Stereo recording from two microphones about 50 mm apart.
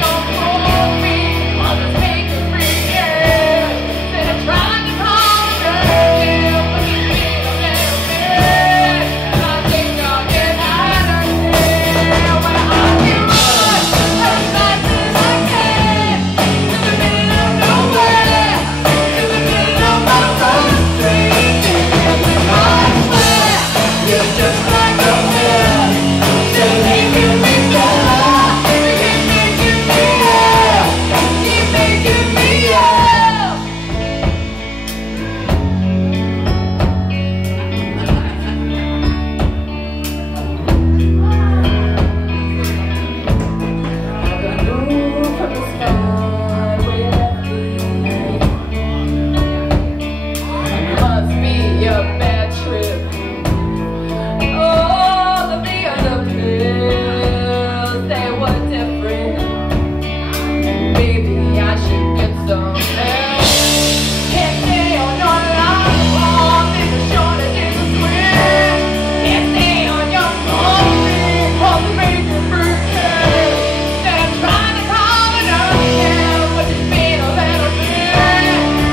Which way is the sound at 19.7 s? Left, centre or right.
Left.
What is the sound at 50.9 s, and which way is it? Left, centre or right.
Music, centre.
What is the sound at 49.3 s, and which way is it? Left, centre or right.
Music, left.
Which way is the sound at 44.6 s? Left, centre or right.
Centre.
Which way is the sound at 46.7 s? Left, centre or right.
Left.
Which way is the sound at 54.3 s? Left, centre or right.
Left.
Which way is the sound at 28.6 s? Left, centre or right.
Centre.